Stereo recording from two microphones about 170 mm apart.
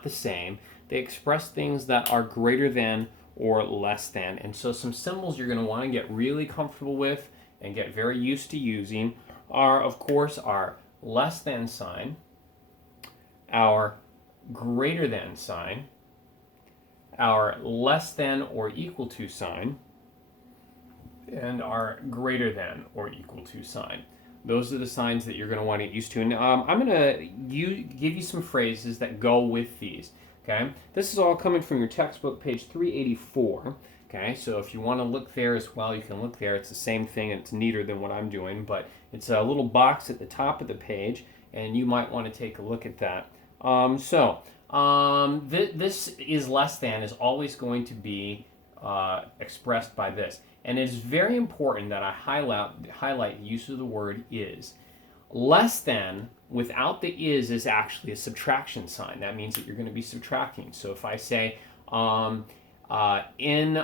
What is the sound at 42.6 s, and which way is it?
Speech, 50° left (ahead or behind).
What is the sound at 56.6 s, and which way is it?
Speech, 50° left (ahead or behind).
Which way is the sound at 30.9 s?
55° left (ahead or behind).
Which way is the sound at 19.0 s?
40° left (ahead or behind).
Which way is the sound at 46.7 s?
40° left (ahead or behind).